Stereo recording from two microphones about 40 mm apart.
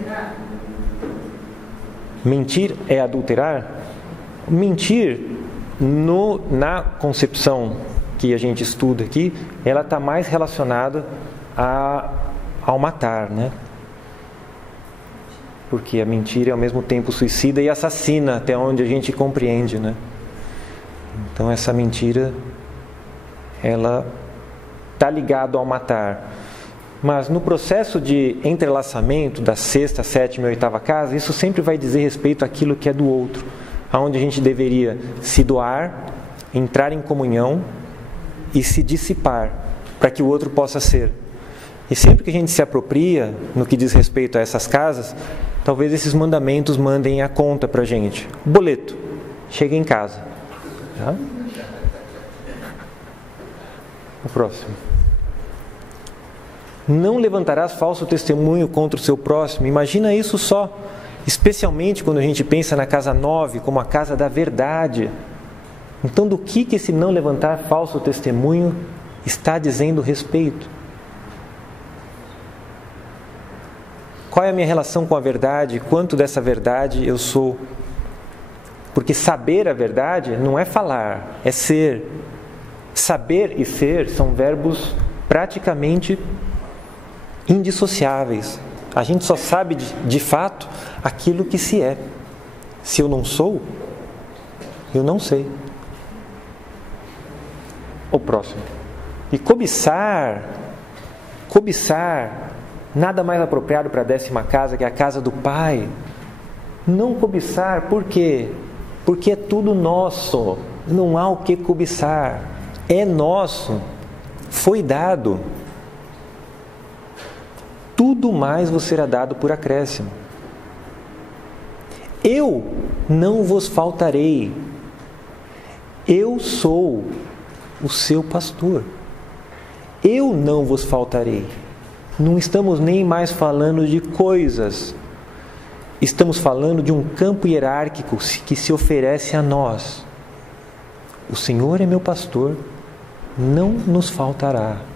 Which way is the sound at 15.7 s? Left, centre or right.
Left.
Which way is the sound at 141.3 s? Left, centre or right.
Centre.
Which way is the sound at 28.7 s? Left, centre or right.
Centre.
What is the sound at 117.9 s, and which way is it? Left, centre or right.
A man's voice, centre.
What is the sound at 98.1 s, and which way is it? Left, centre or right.
A man's voice, centre.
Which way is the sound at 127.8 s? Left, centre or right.
Centre.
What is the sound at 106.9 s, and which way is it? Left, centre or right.
A man's voice, left.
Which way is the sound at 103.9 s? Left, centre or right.
Left.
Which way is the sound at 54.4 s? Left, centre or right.
Left.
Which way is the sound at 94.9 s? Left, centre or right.
Centre.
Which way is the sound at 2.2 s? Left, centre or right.
Centre.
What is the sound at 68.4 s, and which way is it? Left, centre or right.
A man's voice, left.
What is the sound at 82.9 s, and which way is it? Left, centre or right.
A man's voice, centre.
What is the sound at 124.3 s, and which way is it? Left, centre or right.
Speech, centre.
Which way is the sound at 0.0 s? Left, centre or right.
Centre.